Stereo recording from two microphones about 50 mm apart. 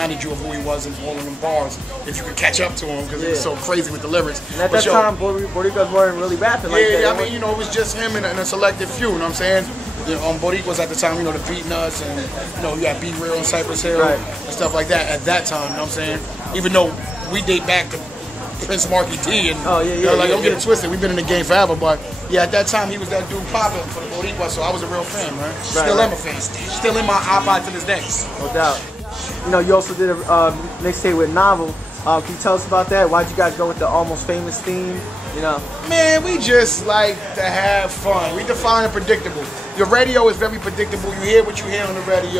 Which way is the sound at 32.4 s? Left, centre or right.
Left.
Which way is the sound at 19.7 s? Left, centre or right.
Left.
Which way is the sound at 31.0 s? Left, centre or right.
Left.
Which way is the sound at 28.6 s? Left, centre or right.
Left.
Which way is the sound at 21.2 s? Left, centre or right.
Centre.